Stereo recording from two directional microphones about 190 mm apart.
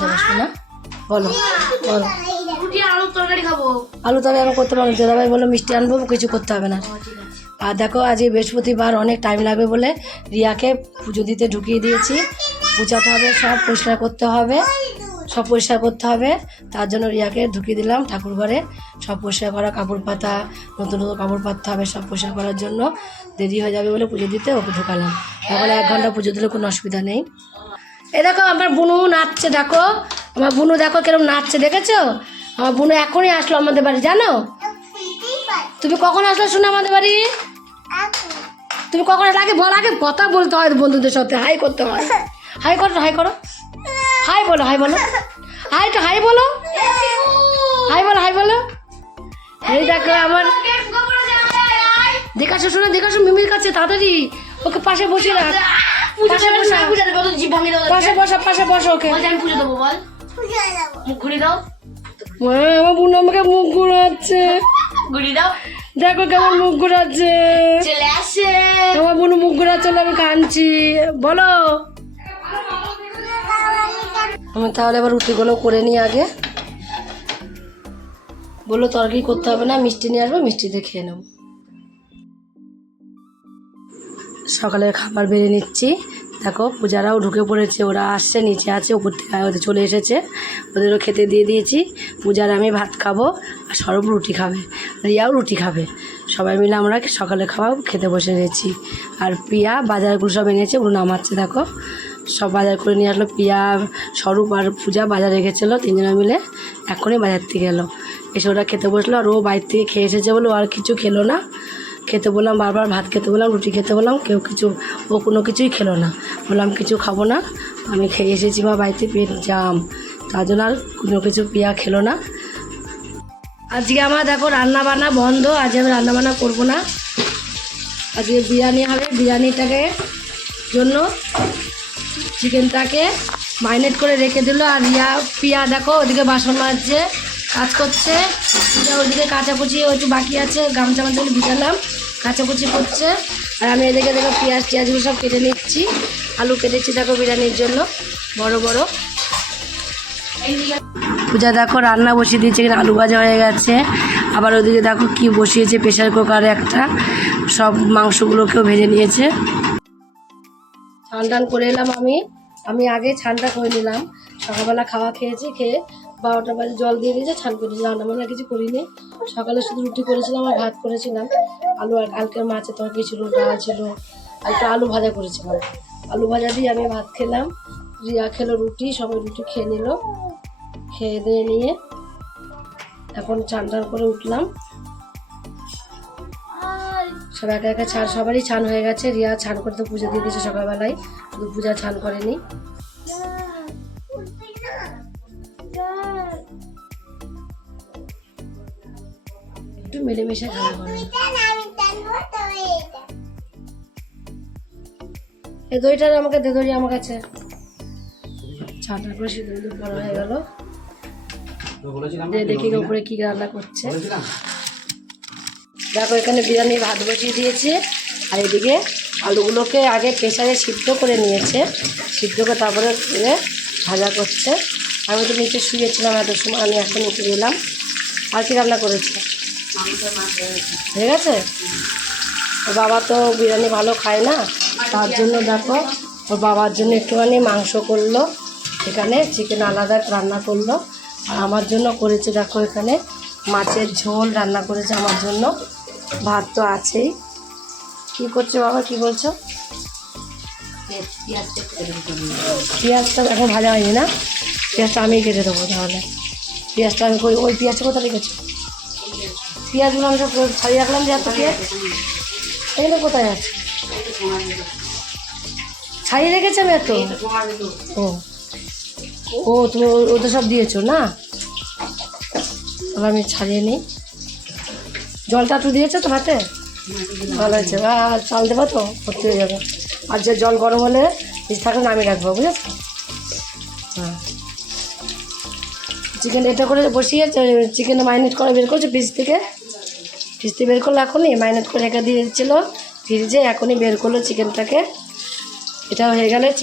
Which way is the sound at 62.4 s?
10° left (ahead or behind).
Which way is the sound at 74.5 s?
10° right (ahead or behind).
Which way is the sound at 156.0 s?
Centre (ahead or behind).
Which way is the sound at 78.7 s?
5° right (ahead or behind).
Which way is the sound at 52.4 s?
20° left (ahead or behind).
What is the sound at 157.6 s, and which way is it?
Speech, 5° left (ahead or behind).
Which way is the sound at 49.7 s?
5° left (ahead or behind).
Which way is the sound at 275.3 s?
10° right (ahead or behind).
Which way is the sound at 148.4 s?
10° left (ahead or behind).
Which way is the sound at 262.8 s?
15° right (ahead or behind).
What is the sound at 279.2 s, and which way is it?
Speech, 15° right (ahead or behind).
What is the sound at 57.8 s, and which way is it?
Music, 15° left (ahead or behind).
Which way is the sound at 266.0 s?
15° right (ahead or behind).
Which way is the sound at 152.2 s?
5° left (ahead or behind).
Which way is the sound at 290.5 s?
Centre (ahead or behind).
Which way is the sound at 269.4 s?
20° right (ahead or behind).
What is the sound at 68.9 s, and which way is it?
Music, 15° left (ahead or behind).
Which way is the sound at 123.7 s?
5° left (ahead or behind).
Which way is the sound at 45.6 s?
Centre (ahead or behind).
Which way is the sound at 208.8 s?
20° left (ahead or behind).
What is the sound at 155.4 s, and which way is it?
Speech, 10° left (ahead or behind).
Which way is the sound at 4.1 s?
15° right (ahead or behind).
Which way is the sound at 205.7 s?
Centre (ahead or behind).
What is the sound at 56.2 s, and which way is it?
Music, 15° left (ahead or behind).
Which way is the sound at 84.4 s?
15° right (ahead or behind).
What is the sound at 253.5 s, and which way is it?
Speech, 10° right (ahead or behind).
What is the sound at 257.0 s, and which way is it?
Speech, 5° left (ahead or behind).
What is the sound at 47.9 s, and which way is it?
Music, 5° left (ahead or behind).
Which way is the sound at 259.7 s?
10° right (ahead or behind).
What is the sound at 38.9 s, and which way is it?
A woman's voice, centre (ahead or behind).